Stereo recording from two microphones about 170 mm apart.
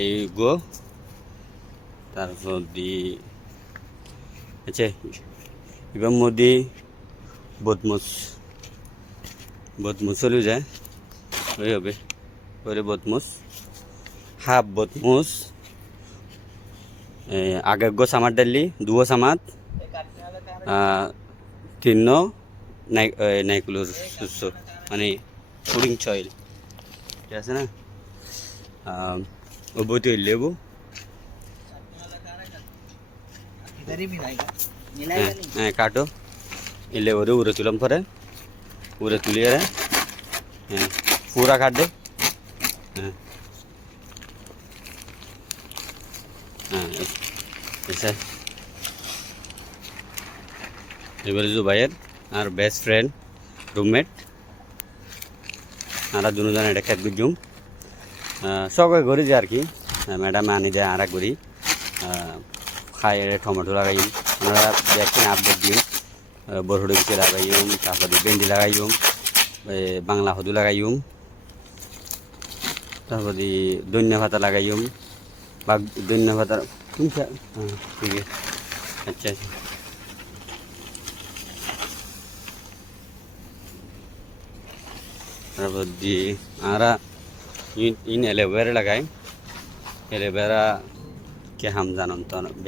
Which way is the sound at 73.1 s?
15° right (ahead or behind).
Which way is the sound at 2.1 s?
10° right (ahead or behind).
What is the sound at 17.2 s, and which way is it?
Speech, 10° right (ahead or behind).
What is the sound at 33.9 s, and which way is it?
Speech, 60° right (ahead or behind).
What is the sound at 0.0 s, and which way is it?
Speech, centre (ahead or behind).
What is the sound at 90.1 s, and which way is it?
Speech, centre (ahead or behind).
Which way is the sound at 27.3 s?
10° right (ahead or behind).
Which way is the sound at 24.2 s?
10° left (ahead or behind).